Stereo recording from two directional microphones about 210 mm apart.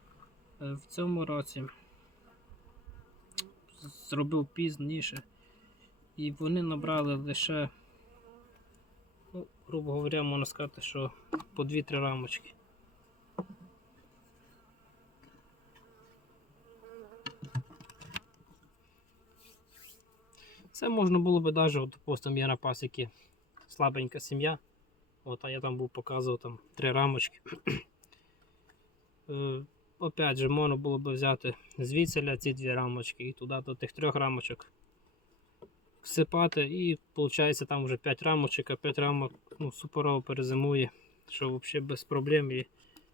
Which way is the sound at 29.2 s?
45° left (ahead or behind).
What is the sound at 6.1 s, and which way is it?
Speech, 20° left (ahead or behind).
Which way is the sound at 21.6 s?
40° left (ahead or behind).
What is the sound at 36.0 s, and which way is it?
Speech, 45° left (ahead or behind).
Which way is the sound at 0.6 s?
15° left (ahead or behind).